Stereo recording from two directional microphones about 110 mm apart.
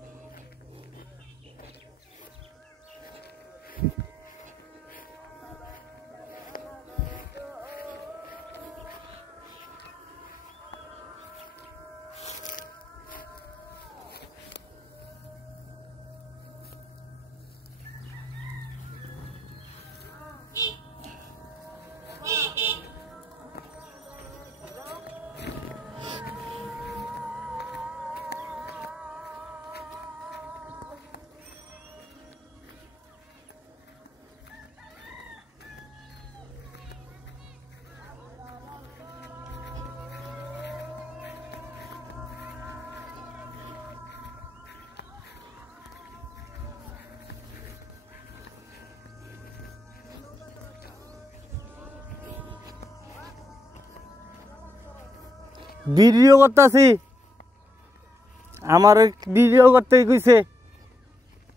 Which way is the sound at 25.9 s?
50° right (ahead or behind).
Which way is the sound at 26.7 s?
Centre (ahead or behind).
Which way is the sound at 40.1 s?
5° right (ahead or behind).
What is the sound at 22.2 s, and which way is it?
Vehicle, 25° right (ahead or behind).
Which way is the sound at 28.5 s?
10° right (ahead or behind).